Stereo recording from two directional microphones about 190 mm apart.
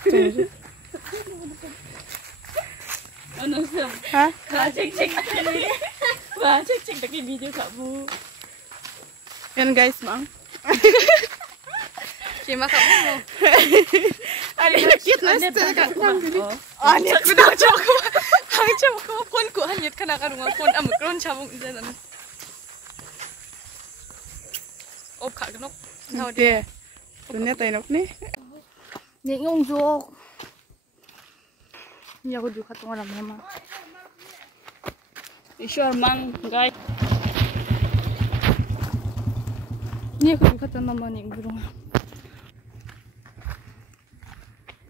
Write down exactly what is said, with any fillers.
Ano siya? Ha? Ka-check-check na kami. Ka-check-check na kami video ka mo. Yan guys, mang. Siya maka mo. Ano na cute na siya ka lang. Oh, niya ko na joke ko. Ang joke ko. Kon ko hanyat ka na karungan. Kon amag ron siya mong dyan. Ốp khá cái nốc. Nào đi. Tôi nét tay nốc nè. Nhịn ông ruột. Nhà có ruột khát tung làm gì mà. Đi chơi mang gai. Nhà có ruột khát tung làm nhịn ruột.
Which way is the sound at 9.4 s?
25° right (ahead or behind).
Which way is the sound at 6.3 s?
25° right (ahead or behind).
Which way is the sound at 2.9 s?
10° right (ahead or behind).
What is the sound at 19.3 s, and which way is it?
Speech, 10° left (ahead or behind).